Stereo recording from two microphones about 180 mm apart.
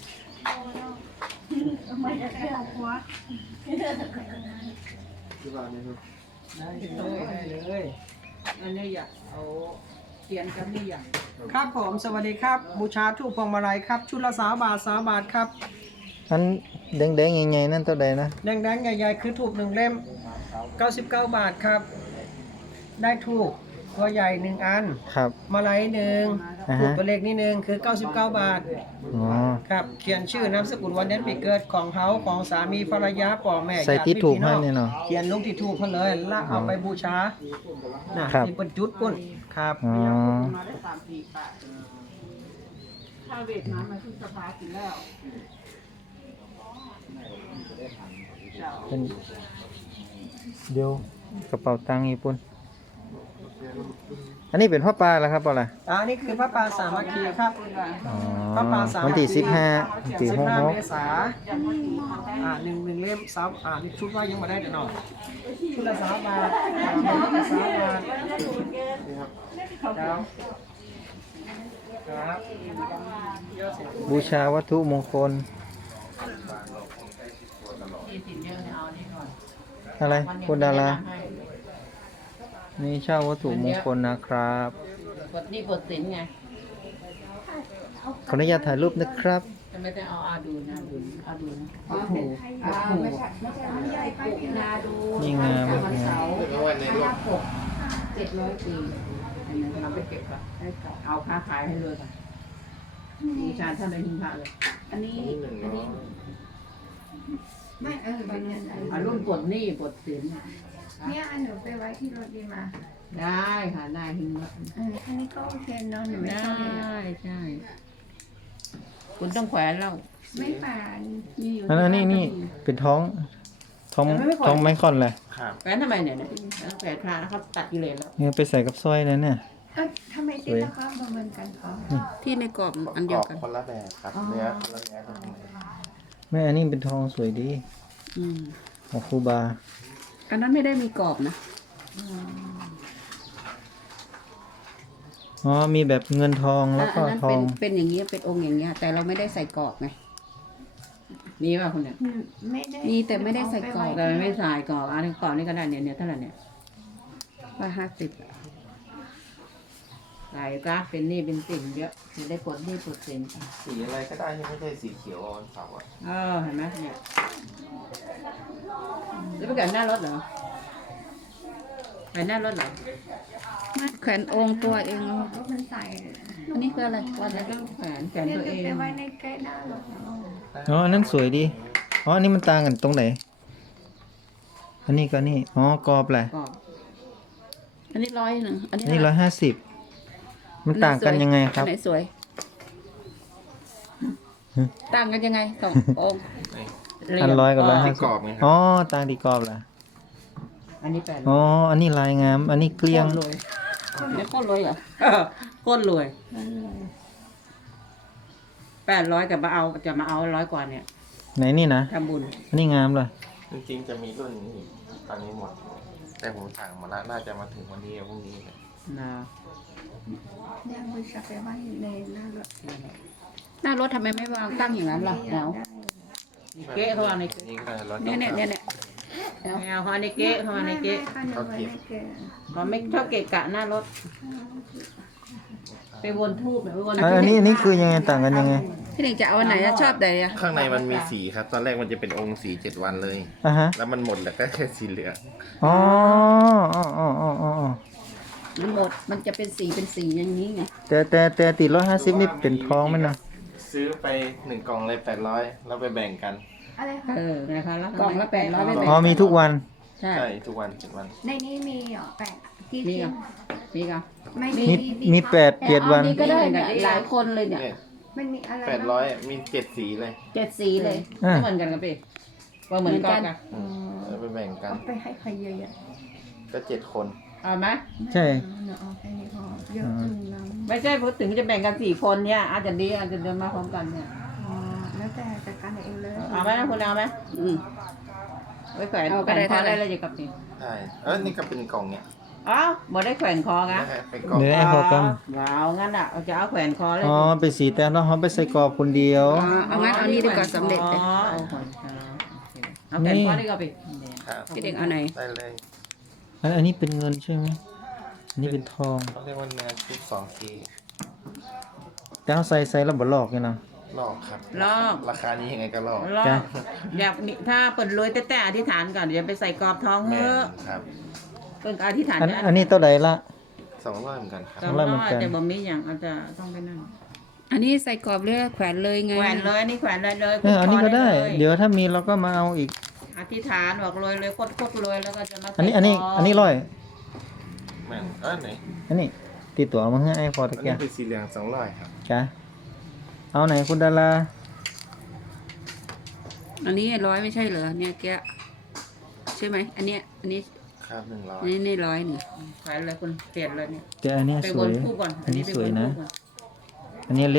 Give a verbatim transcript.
ไม่จะแค่หัวที่บ้านนี่ครับได้เลยได้เลยอันนี้อยากเอาเทียนกันนี่อย่างครับผมสวัสดีครับบูชาทูปพวงมาลัยครับชุดละสามบาทสามบาทครับอันแดงแดงใหญ่ๆนั่นเท่าใดนะแดงแดงใหญ่ๆคือทูบหนึ่งเล่มเก้าสิบเก้าบาทครับได้ทูบตัวใหญ่หนึ่งอันครับมาลัยหนึ่งทูบตัวเล็กนิดนึงคือเก้าสิบเก้าบาทอ๋อครับเขียนชื่อนามสกุลวันเดือนปีเกิดของเขาของสามีภรรยาพ่อแม่ใส่ที่ถูกให้เนี่ยเนาะเขียนลงที่ถูกเขาเลยแล้วเอาไปบูชาน่ะที่เป็นจุดปุ่นครับอ๋อข้าวเวทน้ำมาที่สภากินแล้วเป็นเดี๋ยวกระเป๋าตังค์ญี่ปุ่นอันนี้เป็นผ้าป่าแล้วครับเปล่าล่ะอันนี้คือผ้าป่าสามัคคีครับผ้าป่าสามัคคีวันที่สิบห้าสิบห้าเมษาอ่าหนึ่งหนึ่งเล่มสามอ่านี่ชุดว่ายังมาได้เดี๋ยวหน่อยชุดละสามบาทสามบาทสามบาทครับบูชาวัตถุมงคลอะไรคุณดารานี่เช่าวัตถุมงคลนะครับกดนี่กดสินไงขออนุญาตถ่ายรูปนะครับจะไม่ได้เอาอาดูนาดูอาดูวัตถุวัตถุนี่งามมากนะเจ็ดร้อยปีอันนี้เราไปเก็บก่อนเอาค้าขายให้เลยค่ะบูชาท่านในหิ้งพระเลยอันนี้อันนี้ไม่เออใบเงินอ่ะรุ่นกดนี่กดสินเนี่ยอันหนูไปไว้ที่รถดีมาได้ค่ะได้หิ้งพระอันนี้ก็โอเคเนาะหนูไม่ชอบเลยใช่คุณต้องแขวนแล้วไม่ป่านนี่อยู่อันนี้นี่เป็นท้องท้องท้องไม้ค่อนเลยแขวนทำไมเนี่ยแขวนพระนะครับตัดกิเลสแล้วเนี่ยไปใส่กับสร้อยนั่นเนี่ยทำไมตีราคาประเมินกันเขาที่ในกรอบอันเดียวกันคนละแบบครับเนื้อคนละเนื้อแม่อันนี้เป็นทองสวยดีของครูบาอันนั้นไม่ได้มีกรอบนะอ๋อมีแบบเงินทองแล้วก็ทองเป็นอย่างนี้เป็นองค์อย่างเงี้ยแต่เราไม่ได้ใส่กรอบไงมีป่ะคุณเนี่ยมีแต่ไม่ได้ใส่กรอบแต่ไม่ใส่กรอบอันนี้กรอบนี่ก็ได้เนี่ยเนี่ยเท่าไหร่เนี่ยร้อยห้าสิบหลายกราฟเป็นนี่เป็นสิ่งเยอะจะได้กดนี่กดสินสีอะไรก็ได้ที่ไม่ใช่สีเขียวอ่อนเสาอ่ะเออเห็นไหมเนี่ยแล้วไปแขวนหน้ารถเหรอแขวนหน้ารถเหรอไม่แขวนองค์ตัวเองมันใส่อันนี้คืออะไรวันแล้วก็แขวนแขวนตัวเองไว้ในใกล้หน้ารถอ๋อนั่นสวยดีอ๋ออันนี้มันต่างกันตรงไหน อันนี้ก็นี่อ๋อกรอบแหละกรอบอันนี้ร้อยหนึ่งอันนี้ร้อยห้าสิบมันต่างกันยังไงครับไหนสวยต่างกันยังไงสององค์อันร้อยกับร้อยห้าสิบอ๋อต่างที่กรอบแหละอันนี้แปดอ๋ออันนี้ลายงามอันนี้เกลี้ยงเลยไม่โคตรรวยเหรอโคตรรวยแปดร้อยแต่มาเอาจะมาเอาร้อยกว่าเนี่ยไหนนี่นะทำบุญอันนี้งามเลยจริงๆจะมีรุ่นนี้ตอนนี้หมดแต่ผมสั่งมาแล้วน่าจะมาถึงวันนี้พรุ่งนี้นะยังไม่ชักไปไว้ในหน้ารถหน้ารถทำไมไม่วางตั้งอย่างนั้นล่ะแล้วเก๊ะเขาเอาในเก๊ะเนี่ยเนี่ยเนี่ยแมวเขาในเก๊ะเขาในเก๊ะเขาเก็บเขาไม่ชอบเกะกะหน้ารถไปวนทูบไปวนอันนี้อันนี้คือยังไงต่างกันยังไงพี่หนึ่งจะเอาอันไหนชอบไหนอะข้างในมันมีสีครับตอนแรกมันจะเป็นองค์สีเจ็ดวันเลยอ่ะฮะแล้วมันหมดแล้วก็แค่สีเหลืองอ๋ออ๋ออ๋ออ๋ออ๋อมันหมดมันจะเป็นสีเป็นสีอย่างนี้ไงแต่แต่แต่ติดร้อยห้าสิบนี่เป็นทองไหมนะซื้อไปหนึ่งกล่องเลยแปดร้อยแล้วไปแบ่งกันอะไรคะเออนะคะแล้วกล่องละแปดร้อยอ๋อมีทุกวันใช่ทุกวันเจ็ดวันในนี้มีเหรอแปดที่มีอ่ะมีอ่ะไม่มีมีแปดเจ็ดวันมีก็ได้หลายคนเลยเนี่ยมันมีอะไรแปดร้อยมีเจ็ดสีเลยเจ็ดสีเลยก็เหมือนกันกับพี่ว่าเหมือนกันแล้วไปแบ่งกันไปให้ใครเยอะๆก็เจ็ดคนเอาไหมใช่เยอะถึงแล้วไม่ใช่พูดถึงจะแบ่งกันสี่คนเนี่ยอาจจะดีอาจจะเดินมาพร้อมกันเนี่ยอ๋อแล้วแต่จัดการเองเลยเอาไหมนะคุณเอาไหมอืมไว้แขวนแขวนคอได้เลยอยู่กับนี่ใช่เออนี่ก็เป็นกล่องเนี่ยอ๋อบ่ได้แขวนคอไงเนื้อคอกำว้าวงั้นอ่ะเราจะเอาแขวนคอเลยอ๋อเป็นสีแต่เราเขาไปใส่กรอบคนเดียวเอางั้นเอานี่ดีกว่าสำเร็จเลยเอาแขวนคอได้ก็ไปพี่เด็กเอาไหนได้เลยอันนี้เป็นเงินใช่ไหมอันนี้เป็นทองเขาเรียกว่าเนื้อชุดสองทีแต่เขาใส่ใส่แล้วบ่หลอกไงนะหลอกครับหลอกราคานี้ยังไงก็หลอกหลอกอยากถ้าเปิดรวยแต่แต่อธิษฐานก่อนเดี๋ยวไปใส่กรอบทองเฮ้อครับเป็นอธิษฐานอันนี้ตัวใดละสองร้อยเหมือนกันครับสองร้อยเหมือนกันแต่บ่มีอย่างอาจจะต้องไปนั่นอันนี้ใส่กรอบเลยแขวนเลยไงแขวนเลยนี่แขวนเลยเลยอันนี้ก็ได้เดี๋ยวถ้ามีเราก็มาเอาอีกอธิษฐานบอกรวยเลยโคตรโคตรรวยแล้วก็จะมาอันนี้อันนี้อันนี้ร้อยแม่นเออไหนอันนี้ตีตัวมาให้ไอ้พอตะเกียบอันนี้เป็นสีเหลืองสองร้อยครับจ้ะเอาไหนคุณดาราอันนี้ร้อยไม่ใช่เหรอเนี่ยแกใช่ไหมอันนี้อันนี้ครับหนึ่งร้อยนี่นี่ร้อยหนึ่งขายอะไรคุณเปลี่ยนเลยเนี่ยแต่อันนี้สวยไปวนคู่ก่อนอันนี้สวยนะอันนี้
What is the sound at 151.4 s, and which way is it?
Speech, 55° left (ahead or behind).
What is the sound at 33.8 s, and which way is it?
Speech, 25° left (ahead or behind).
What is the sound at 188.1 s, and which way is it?
Speech, 75° left (ahead or behind).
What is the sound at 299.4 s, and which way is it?
Speech, 65° left (ahead or behind).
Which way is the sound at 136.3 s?
20° left (ahead or behind).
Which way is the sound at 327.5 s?
70° left (ahead or behind).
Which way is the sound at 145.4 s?
30° left (ahead or behind).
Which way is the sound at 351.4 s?
75° left (ahead or behind).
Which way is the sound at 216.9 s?
Centre (ahead or behind).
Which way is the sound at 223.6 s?
75° left (ahead or behind).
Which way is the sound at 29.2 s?
25° left (ahead or behind).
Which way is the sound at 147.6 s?
60° left (ahead or behind).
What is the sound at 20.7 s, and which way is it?
Speech, 65° left (ahead or behind).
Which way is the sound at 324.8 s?
75° left (ahead or behind).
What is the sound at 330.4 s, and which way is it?
Speech, 30° left (ahead or behind).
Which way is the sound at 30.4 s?
40° left (ahead or behind).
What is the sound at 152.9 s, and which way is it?
A woman's voice, 60° left (ahead or behind).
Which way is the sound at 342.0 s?
20° left (ahead or behind).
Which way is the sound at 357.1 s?
35° left (ahead or behind).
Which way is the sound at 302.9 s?
90° left.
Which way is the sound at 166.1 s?
50° left (ahead or behind).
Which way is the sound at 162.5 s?
45° left (ahead or behind).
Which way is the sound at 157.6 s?
65° left (ahead or behind).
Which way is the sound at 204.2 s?
75° left (ahead or behind).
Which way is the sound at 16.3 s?
20° left (ahead or behind).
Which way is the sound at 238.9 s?
60° left (ahead or behind).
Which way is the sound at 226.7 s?
65° left (ahead or behind).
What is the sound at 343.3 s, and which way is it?
Speech, 25° left (ahead or behind).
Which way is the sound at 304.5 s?
70° left (ahead or behind).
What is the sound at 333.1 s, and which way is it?
Speech, 75° left (ahead or behind).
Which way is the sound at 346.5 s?
70° left (ahead or behind).